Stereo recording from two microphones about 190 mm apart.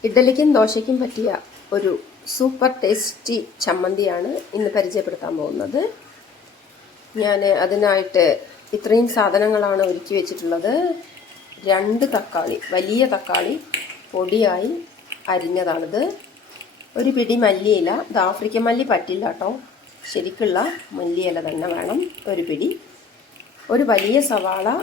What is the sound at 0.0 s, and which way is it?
Speech, 15° left (ahead or behind).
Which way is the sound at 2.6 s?
20° left (ahead or behind).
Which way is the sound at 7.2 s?
20° left (ahead or behind).